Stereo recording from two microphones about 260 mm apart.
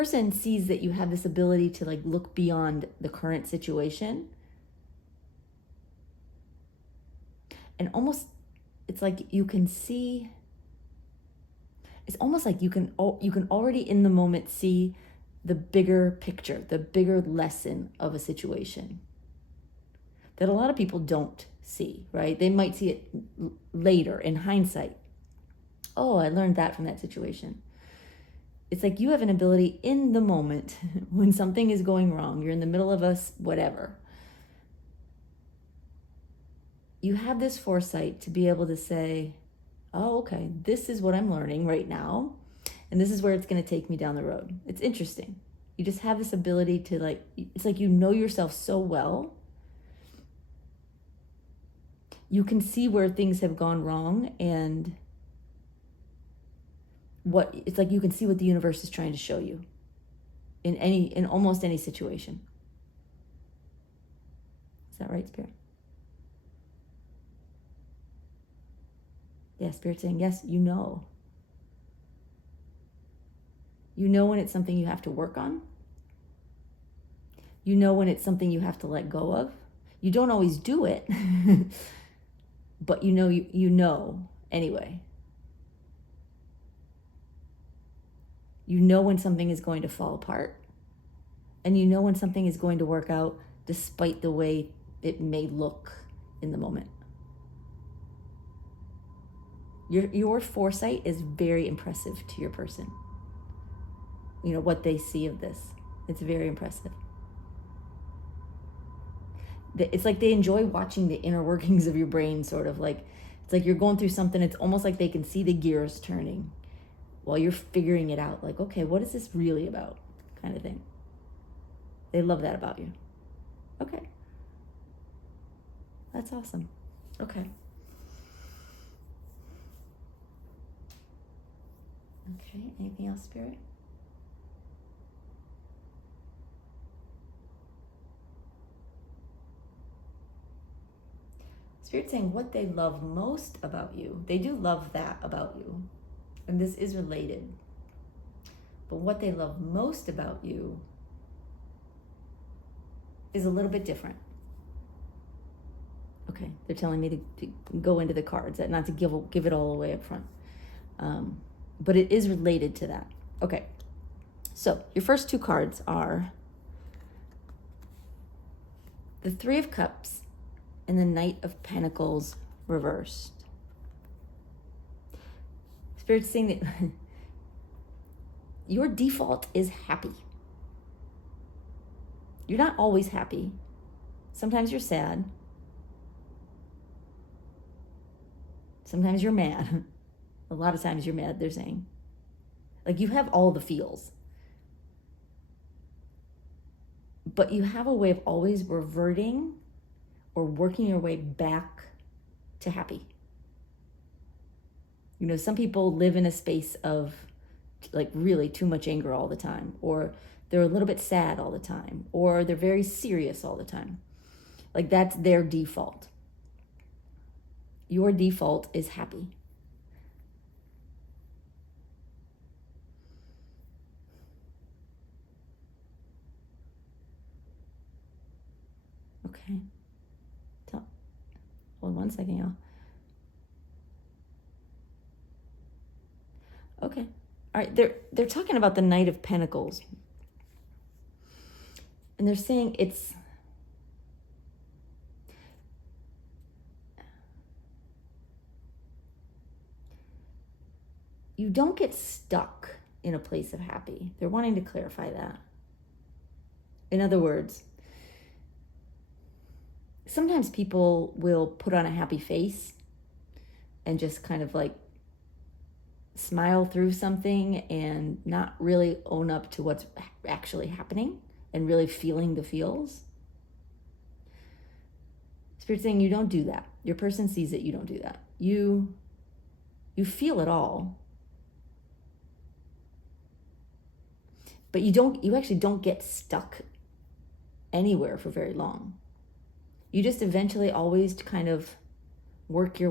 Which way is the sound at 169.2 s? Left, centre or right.
Left.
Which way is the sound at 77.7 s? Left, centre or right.
Left.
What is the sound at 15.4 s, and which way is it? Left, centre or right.
A woman's voice, left.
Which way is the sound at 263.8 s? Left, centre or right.
Left.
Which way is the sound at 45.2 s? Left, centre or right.
Left.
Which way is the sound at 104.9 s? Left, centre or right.
Centre.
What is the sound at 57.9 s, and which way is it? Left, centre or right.
Speech, left.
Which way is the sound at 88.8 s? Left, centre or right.
Left.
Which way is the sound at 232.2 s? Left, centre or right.
Left.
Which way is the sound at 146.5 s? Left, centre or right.
Left.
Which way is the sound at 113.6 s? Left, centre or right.
Left.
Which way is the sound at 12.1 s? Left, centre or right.
Left.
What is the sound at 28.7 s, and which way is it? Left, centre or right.
A woman's voice, left.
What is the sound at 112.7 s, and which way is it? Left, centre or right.
A woman's voice, left.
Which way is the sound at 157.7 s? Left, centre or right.
Left.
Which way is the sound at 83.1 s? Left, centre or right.
Left.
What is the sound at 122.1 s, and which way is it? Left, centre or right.
Speech, left.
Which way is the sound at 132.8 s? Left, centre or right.
Left.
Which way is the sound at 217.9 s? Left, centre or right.
Left.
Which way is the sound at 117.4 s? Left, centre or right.
Left.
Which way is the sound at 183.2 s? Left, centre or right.
Centre.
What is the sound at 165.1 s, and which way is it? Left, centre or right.
Speech, centre.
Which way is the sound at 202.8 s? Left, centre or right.
Left.